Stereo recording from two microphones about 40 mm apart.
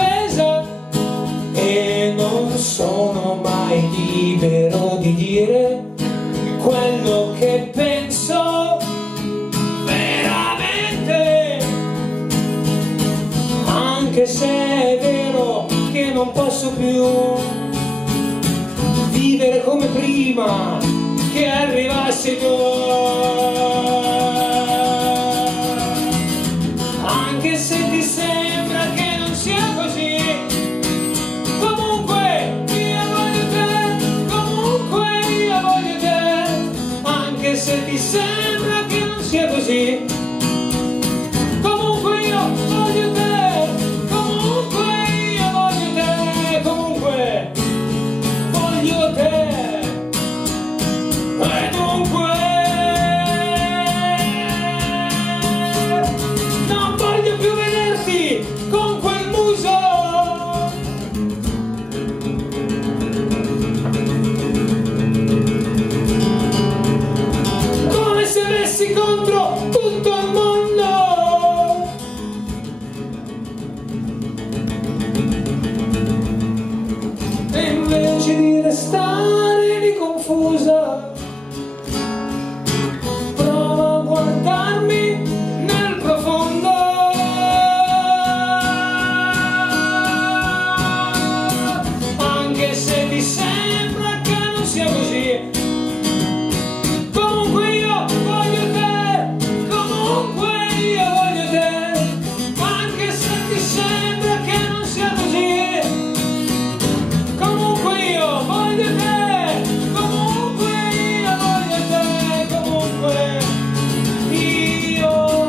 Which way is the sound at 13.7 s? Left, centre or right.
Left.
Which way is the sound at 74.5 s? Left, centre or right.
Left.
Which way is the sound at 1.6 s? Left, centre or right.
Left.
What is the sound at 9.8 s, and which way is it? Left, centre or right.
Music, left.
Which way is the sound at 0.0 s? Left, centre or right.
Left.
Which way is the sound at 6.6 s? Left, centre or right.
Left.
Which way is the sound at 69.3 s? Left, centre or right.
Left.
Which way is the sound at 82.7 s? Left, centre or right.
Left.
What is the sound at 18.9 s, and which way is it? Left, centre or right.
Music, left.